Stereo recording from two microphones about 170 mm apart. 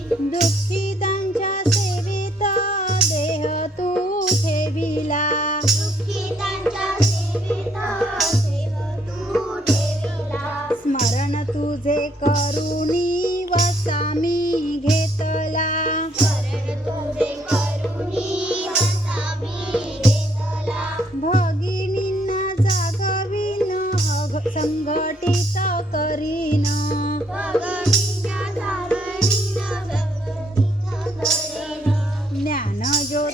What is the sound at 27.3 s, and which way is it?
Music, 10° right (ahead or behind).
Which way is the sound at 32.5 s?
55° left (ahead or behind).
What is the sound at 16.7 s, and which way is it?
Music, 5° right (ahead or behind).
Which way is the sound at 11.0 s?
45° left (ahead or behind).